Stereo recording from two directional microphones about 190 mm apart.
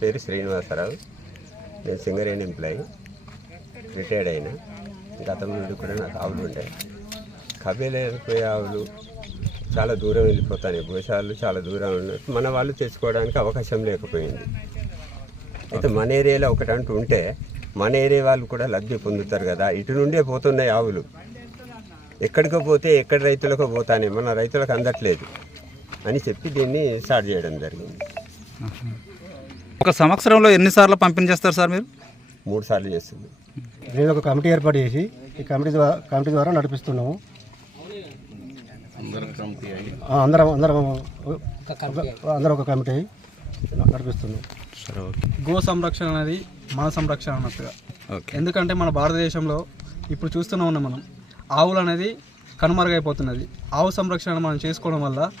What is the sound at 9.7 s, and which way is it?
Speech, 15° right (ahead or behind).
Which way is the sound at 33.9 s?
Centre (ahead or behind).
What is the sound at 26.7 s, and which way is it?
Speech, 35° right (ahead or behind).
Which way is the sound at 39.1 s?
45° right (ahead or behind).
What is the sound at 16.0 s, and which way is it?
Speech, 15° right (ahead or behind).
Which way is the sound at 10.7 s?
30° right (ahead or behind).